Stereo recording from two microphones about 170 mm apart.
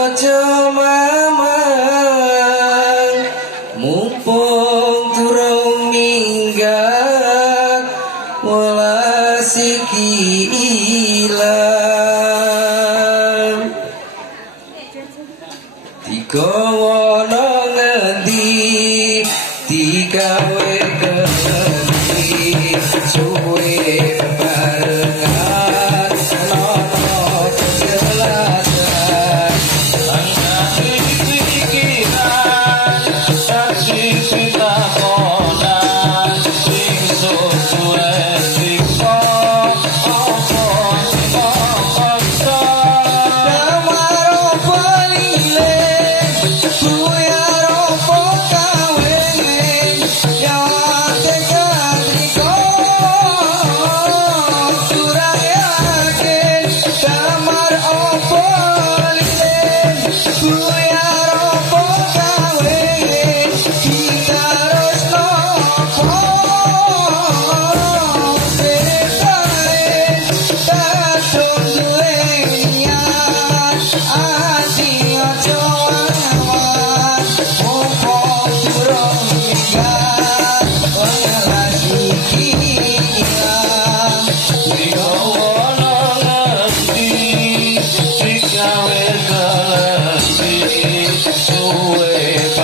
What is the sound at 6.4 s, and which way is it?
Music, 40° right (ahead or behind).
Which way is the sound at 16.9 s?
40° right (ahead or behind).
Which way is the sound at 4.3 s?
40° right (ahead or behind).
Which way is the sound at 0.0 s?
40° right (ahead or behind).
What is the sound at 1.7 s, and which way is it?
Carnatic music, 40° right (ahead or behind).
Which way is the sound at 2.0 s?
40° right (ahead or behind).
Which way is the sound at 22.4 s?
40° right (ahead or behind).